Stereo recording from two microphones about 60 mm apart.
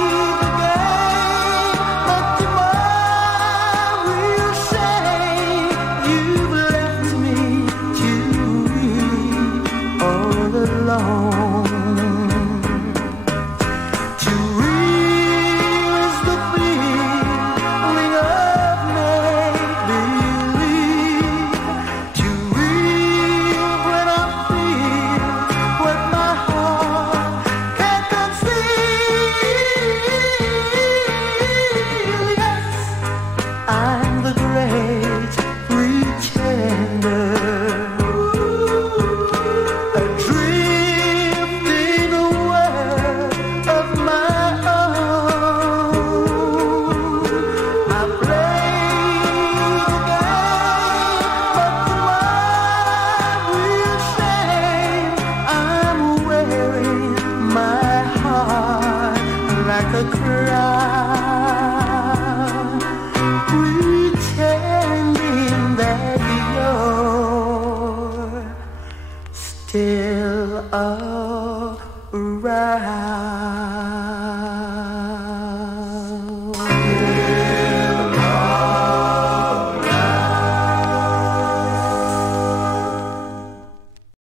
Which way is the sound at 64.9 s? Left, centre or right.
Left.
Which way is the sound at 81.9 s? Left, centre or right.
Left.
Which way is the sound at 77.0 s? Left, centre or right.
Left.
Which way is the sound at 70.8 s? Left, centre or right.
Left.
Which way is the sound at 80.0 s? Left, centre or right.
Left.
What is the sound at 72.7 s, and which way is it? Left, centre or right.
Music, left.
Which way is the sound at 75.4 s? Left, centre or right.
Left.